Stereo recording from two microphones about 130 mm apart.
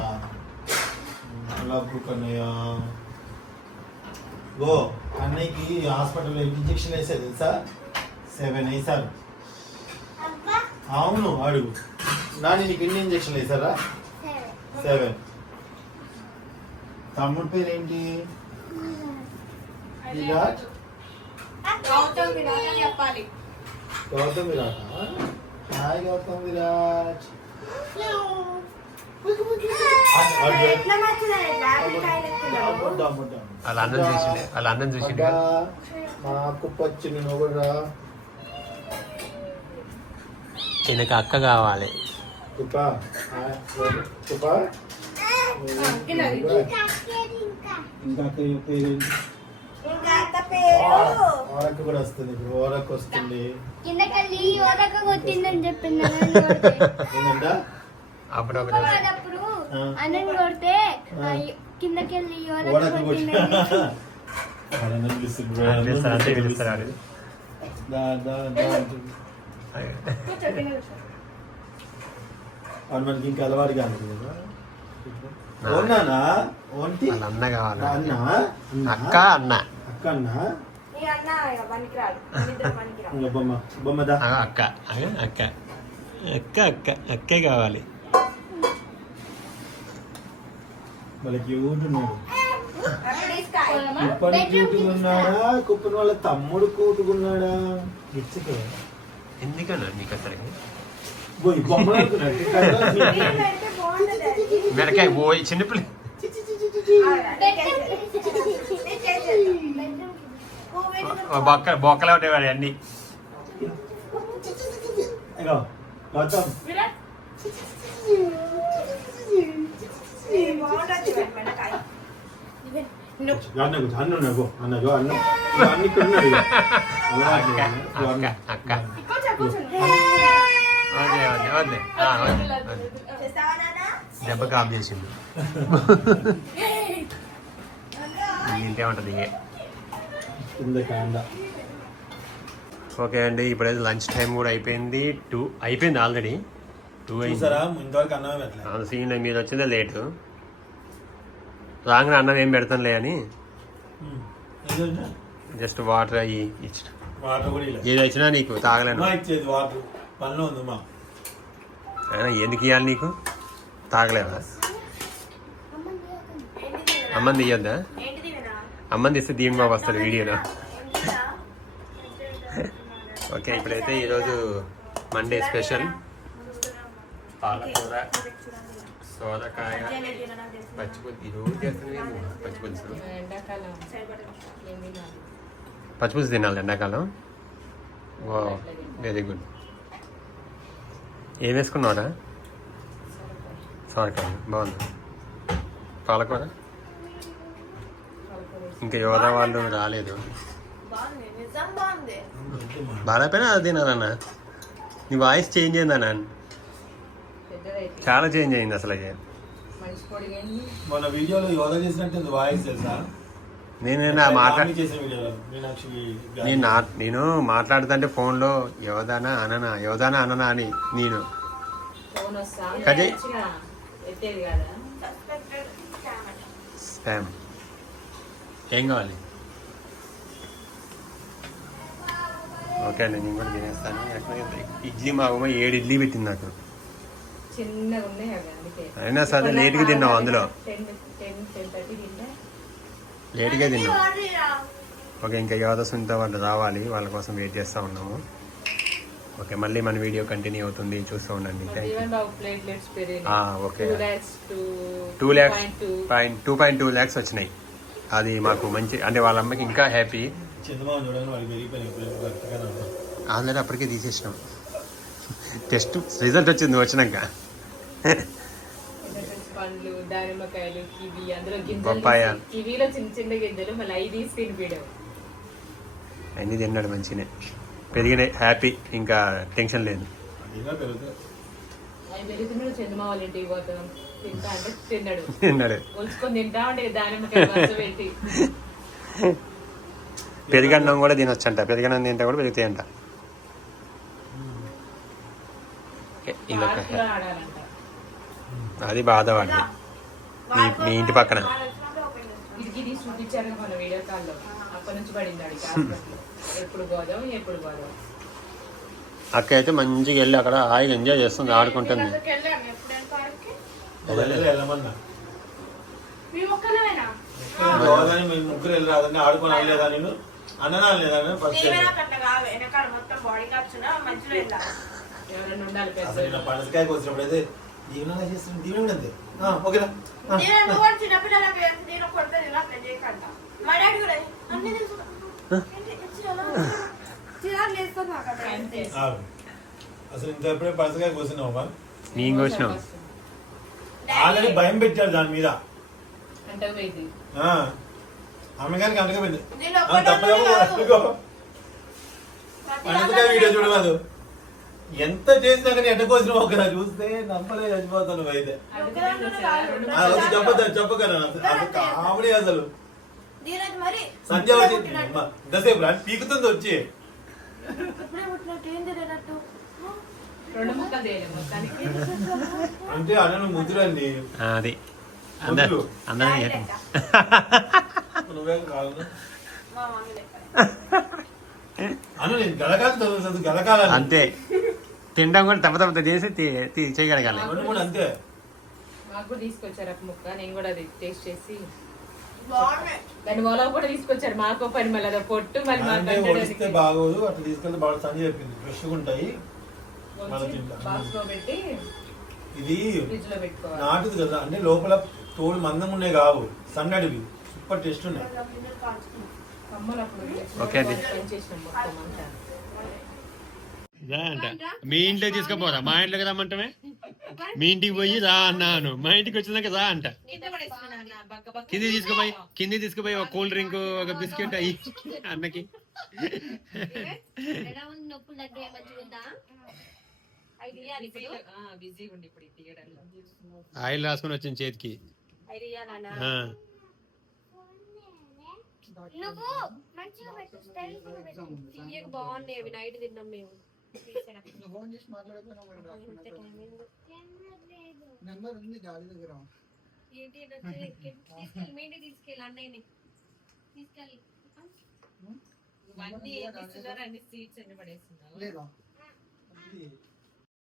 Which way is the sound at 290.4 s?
20° right (ahead or behind).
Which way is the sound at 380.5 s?
15° right (ahead or behind).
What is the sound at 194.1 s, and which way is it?
A man's voice, 10° right (ahead or behind).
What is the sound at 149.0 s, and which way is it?
A man's voice, 15° right (ahead or behind).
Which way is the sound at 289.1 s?
15° right (ahead or behind).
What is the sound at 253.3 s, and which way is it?
Speech, 15° right (ahead or behind).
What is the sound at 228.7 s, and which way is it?
A man's voice, 40° right (ahead or behind).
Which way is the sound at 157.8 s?
35° right (ahead or behind).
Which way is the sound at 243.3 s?
35° right (ahead or behind).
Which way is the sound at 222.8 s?
30° right (ahead or behind).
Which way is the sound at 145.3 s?
Centre (ahead or behind).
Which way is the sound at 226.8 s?
25° right (ahead or behind).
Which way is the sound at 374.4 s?
5° right (ahead or behind).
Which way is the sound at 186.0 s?
10° right (ahead or behind).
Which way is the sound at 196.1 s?
10° right (ahead or behind).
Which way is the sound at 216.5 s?
25° right (ahead or behind).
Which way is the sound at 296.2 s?
10° right (ahead or behind).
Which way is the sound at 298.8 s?
15° right (ahead or behind).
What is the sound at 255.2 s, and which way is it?
A man's voice, 15° right (ahead or behind).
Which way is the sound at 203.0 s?
30° right (ahead or behind).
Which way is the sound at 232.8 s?
15° right (ahead or behind).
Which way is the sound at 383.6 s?
25° right (ahead or behind).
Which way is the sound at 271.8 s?
20° right (ahead or behind).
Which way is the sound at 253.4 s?
15° right (ahead or behind).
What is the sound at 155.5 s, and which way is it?
A man's voice, 15° right (ahead or behind).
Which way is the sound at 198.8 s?
20° right (ahead or behind).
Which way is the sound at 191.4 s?
15° right (ahead or behind).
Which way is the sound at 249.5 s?
15° right (ahead or behind).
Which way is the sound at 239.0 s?
20° right (ahead or behind).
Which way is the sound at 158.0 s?
45° right (ahead or behind).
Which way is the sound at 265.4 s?
30° right (ahead or behind).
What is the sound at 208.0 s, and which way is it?
Speech, 20° right (ahead or behind).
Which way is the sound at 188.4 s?
10° right (ahead or behind).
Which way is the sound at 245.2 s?
20° right (ahead or behind).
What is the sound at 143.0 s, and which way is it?
Speech, 20° right (ahead or behind).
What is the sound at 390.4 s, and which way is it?
Speech, centre (ahead or behind).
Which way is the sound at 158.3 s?
30° right (ahead or behind).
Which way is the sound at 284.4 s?
25° right (ahead or behind).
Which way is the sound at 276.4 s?
20° right (ahead or behind).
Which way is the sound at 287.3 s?
10° right (ahead or behind).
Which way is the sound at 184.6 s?
Centre (ahead or behind).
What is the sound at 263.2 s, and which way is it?
Speech, 30° right (ahead or behind).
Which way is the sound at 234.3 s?
5° right (ahead or behind).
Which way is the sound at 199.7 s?
35° right (ahead or behind).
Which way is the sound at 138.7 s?
10° right (ahead or behind).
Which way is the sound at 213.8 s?
25° right (ahead or behind).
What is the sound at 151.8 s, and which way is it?
A man's voice, 10° right (ahead or behind).